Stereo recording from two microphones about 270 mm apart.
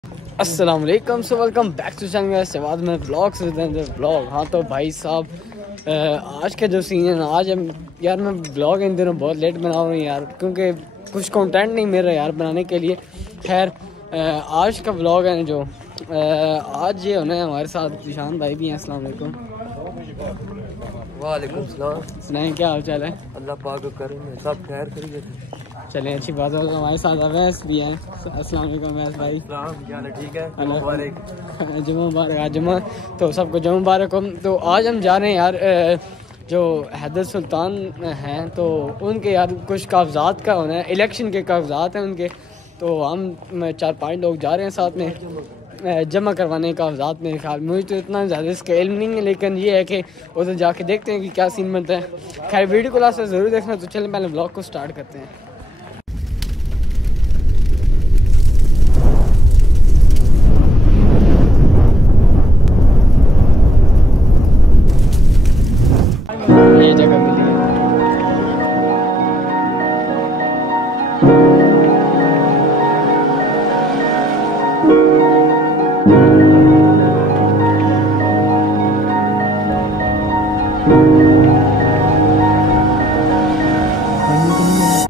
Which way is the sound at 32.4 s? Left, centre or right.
Centre.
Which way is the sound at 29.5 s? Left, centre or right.
Centre.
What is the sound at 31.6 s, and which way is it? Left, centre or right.
Speech, centre.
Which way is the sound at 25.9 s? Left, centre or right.
Centre.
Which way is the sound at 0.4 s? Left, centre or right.
Centre.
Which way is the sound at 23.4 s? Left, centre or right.
Centre.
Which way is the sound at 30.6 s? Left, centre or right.
Centre.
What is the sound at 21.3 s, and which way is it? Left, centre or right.
Speech, centre.